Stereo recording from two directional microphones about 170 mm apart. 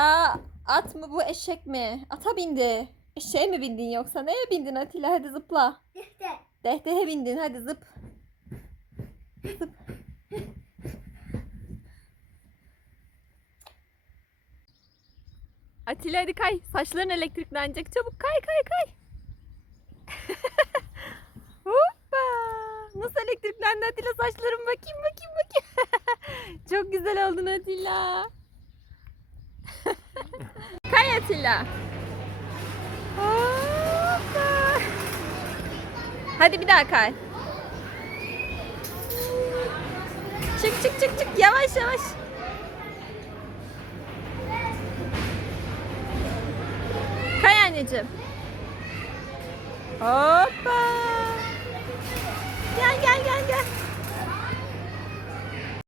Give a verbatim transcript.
Aa, at mı bu, eşek mi? Ata bindi. Eşeğe mi bindin yoksa? Neye bindin Atilla? Hadi zıpla. Dehter. Dehtere bindin. Hadi zıp. Zıp. Atilla hadi kay. Saçların elektriklenecek. Çabuk kay kay kay. Hoppa. Nasıl elektriklendi Atilla saçlarım? Bakayım bakayım bakayım. Çok güzel oldun Atilla. Kay Atilla. Hoppa. Hadi bir daha kay. Çık çık çık çık. Yavaş yavaş. Kay anneciğim. Hoppa. Gel gel gel gel.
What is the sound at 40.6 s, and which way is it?
Speech, centre (ahead or behind).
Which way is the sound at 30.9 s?
5° right (ahead or behind).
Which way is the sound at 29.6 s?
25° right (ahead or behind).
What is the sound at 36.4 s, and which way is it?
A woman's voice, 10° right (ahead or behind).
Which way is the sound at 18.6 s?
5° right (ahead or behind).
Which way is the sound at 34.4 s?
10° right (ahead or behind).